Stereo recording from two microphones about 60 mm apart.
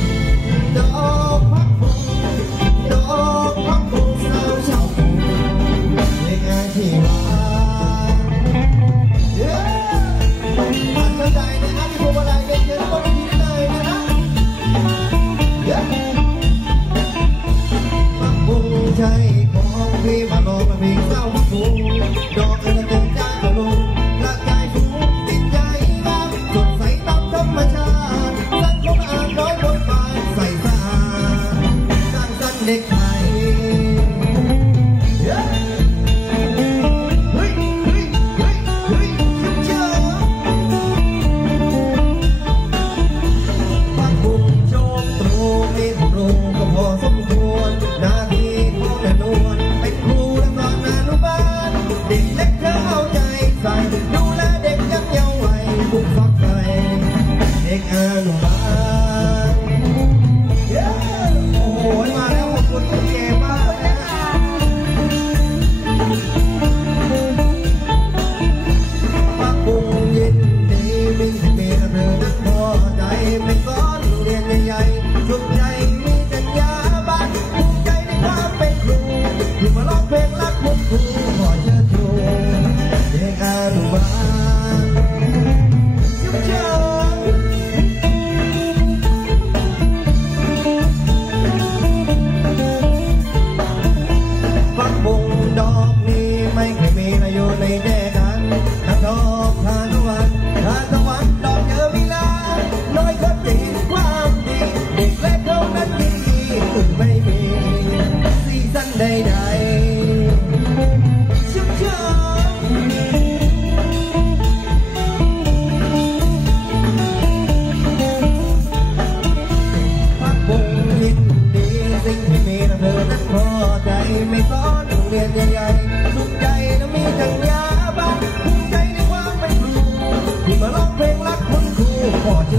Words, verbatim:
ใจของพี่มาลองมาเพลงเศร้าฟูดอกเงินเต็มใจกระลุกละกายสูงติดใจงามสดใสตามธรรมชาติสั้นคงอ่านน้อยบนปานใส่สะอาดสร้างสรรค์เด็กไทยเฮ้ยเฮ้ยเฮ้ยเฮ้ยเจ้าปักบุญโจมตรงนี้โรงก็พอสมควรนาทีแต่นวลเป็นครูและสอนอนุบาลเด็กเล็กเธอเอาใจใส่ดูแลเด็กยังเยาว์วัยบุกฟักใส่เด็กอนุบาลโอ้โหมาแล้วขอบคุณคุณเก๋มากเลยนะปักบุญยินดีมิ่งเมียเธอนั้นพอใจไม่สอนเรียนใหญ่ๆสุขใจมีแต่ยาบ้านภูมิใจในความเป็นครูที่มาร้องเพลงรักมุกครูขอเชิญชวนเด็กอนุบาลยุบเชิญฟักบุงดอกนี้ไม่เคยมีอะไรอยู่ในแดกันทั้งดอกทานตะวันทานตะวันดอกเยอะมีลาน้อยคนจะเห็นความดีเด็กเล็กเท่านั้นดีอื่นไม่มีสีสันใดๆชุบชอบพักบุญยินดีสิ่งที่มีนะเธอนั้นพอใจไม่สอนโรงเรียนใหญ่ๆสุขใจนะมีจังยาบ้างภูมิใจในความเป็นครูที่มาร้องเพลงรักคุณครูขอ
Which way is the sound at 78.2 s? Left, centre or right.
Right.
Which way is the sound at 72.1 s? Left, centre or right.
Right.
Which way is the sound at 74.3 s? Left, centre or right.
Right.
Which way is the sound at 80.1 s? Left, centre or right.
Right.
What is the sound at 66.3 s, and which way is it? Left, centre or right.
Music, right.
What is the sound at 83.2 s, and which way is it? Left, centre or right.
Music, right.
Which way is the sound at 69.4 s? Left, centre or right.
Right.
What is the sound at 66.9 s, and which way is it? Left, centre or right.
Music, centre.